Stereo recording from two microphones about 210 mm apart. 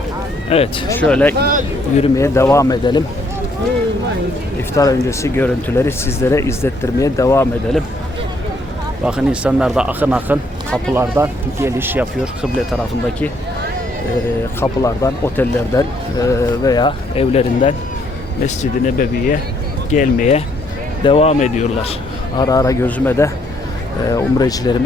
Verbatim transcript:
Evet, şöyle yürümeye devam edelim. İftar öncesi görüntüleri sizlere izlettirmeye devam edelim. Bakın insanlar da akın akın kapılardan geliş yapıyor. Kıble tarafındaki e, kapılardan, otellerden e, veya evlerinden Mescid-i Nebevi'ye gelmeye devam ediyorlar. Ara ara gözüme de e, umrecilerimiz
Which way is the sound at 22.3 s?
15° left (ahead or behind).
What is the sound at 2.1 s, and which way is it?
Speech, 15° left (ahead or behind).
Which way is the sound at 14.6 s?
15° left (ahead or behind).